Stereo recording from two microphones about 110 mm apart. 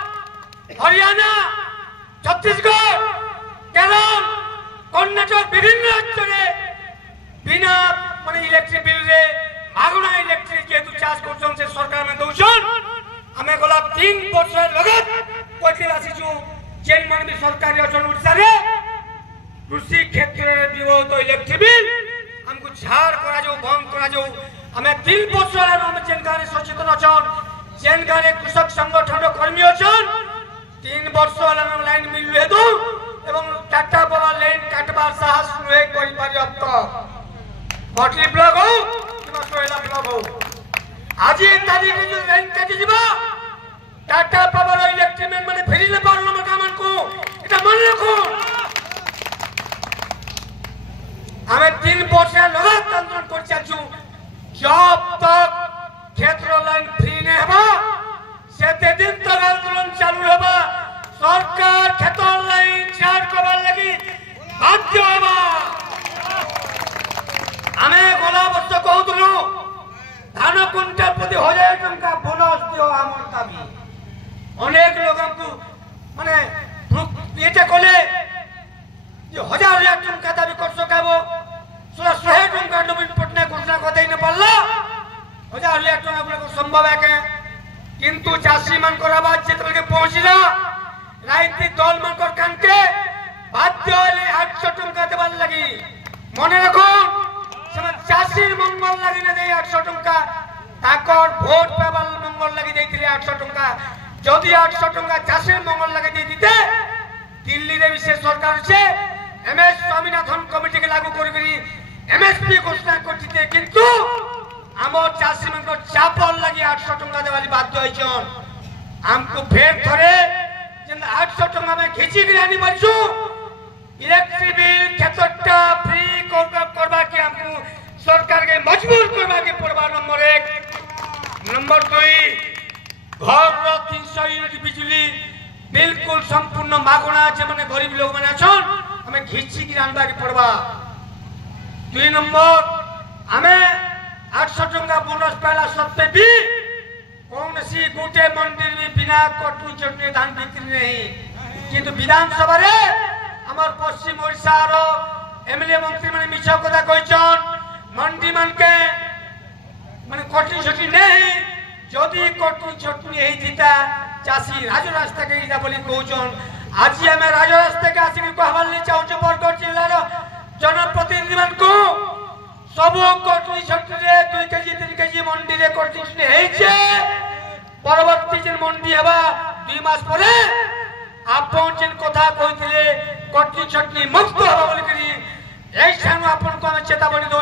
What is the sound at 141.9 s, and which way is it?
A man's voice, 45° right (ahead or behind).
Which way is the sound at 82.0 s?
45° right (ahead or behind).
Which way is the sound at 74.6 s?
50° right (ahead or behind).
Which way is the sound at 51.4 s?
45° right (ahead or behind).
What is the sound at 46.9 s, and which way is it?
Run, 45° right (ahead or behind).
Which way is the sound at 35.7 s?
30° right (ahead or behind).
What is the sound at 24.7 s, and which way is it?
Speech, 70° right (ahead or behind).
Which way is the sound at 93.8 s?
50° right (ahead or behind).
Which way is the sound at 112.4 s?
45° right (ahead or behind).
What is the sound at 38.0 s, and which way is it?
A man's voice, 25° right (ahead or behind).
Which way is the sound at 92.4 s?
50° right (ahead or behind).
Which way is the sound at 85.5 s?
50° right (ahead or behind).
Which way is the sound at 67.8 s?
45° right (ahead or behind).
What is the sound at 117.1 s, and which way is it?
A man's voice, 50° right (ahead or behind).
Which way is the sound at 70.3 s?
45° right (ahead or behind).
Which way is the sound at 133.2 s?
80° right.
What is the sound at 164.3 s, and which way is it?
A man's voice, 45° right (ahead or behind).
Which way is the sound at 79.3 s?
45° right (ahead or behind).